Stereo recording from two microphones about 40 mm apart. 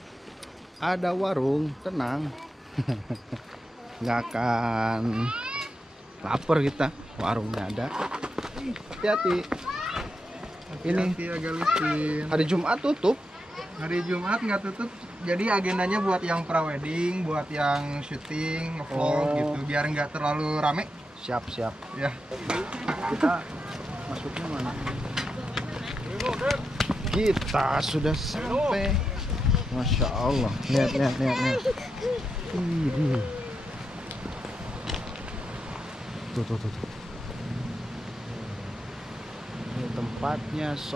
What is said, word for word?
ada warung, tenang. Nggak akan lapar kita, warungnya ada. Hati-hati. Ini agak licin. Hari Jumat tutup. Hari Jumat nggak tutup. Jadi agendanya buat yang prawedding, buat yang syuting, vlog oh. gitu, biar nggak terlalu rame. Siap siap. Ya. Kita masuknya mana? Kita sudah sampai. Masya Allah. Lihat lihat lihat lihat. Ini. Tuh tuh tuh. Ini tempatnya.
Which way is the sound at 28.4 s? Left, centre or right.
Right.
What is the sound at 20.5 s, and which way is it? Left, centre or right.
Speech, right.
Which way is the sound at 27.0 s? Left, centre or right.
Centre.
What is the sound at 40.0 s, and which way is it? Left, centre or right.
Speech, centre.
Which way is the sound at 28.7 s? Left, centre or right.
Centre.